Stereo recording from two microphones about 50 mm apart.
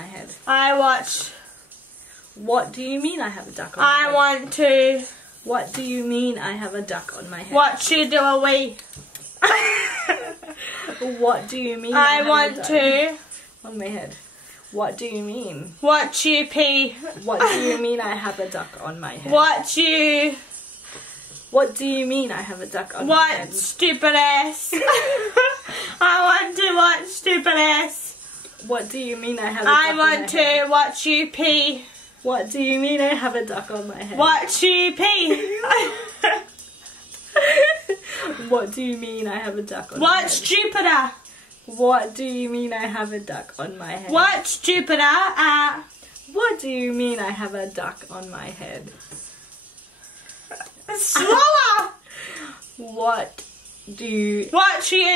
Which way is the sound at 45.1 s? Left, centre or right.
Centre.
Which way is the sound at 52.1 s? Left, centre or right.
Centre.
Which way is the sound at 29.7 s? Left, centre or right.
Centre.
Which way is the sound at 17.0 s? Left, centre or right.
Right.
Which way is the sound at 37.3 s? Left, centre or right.
Left.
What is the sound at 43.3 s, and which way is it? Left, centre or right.
Speech, left.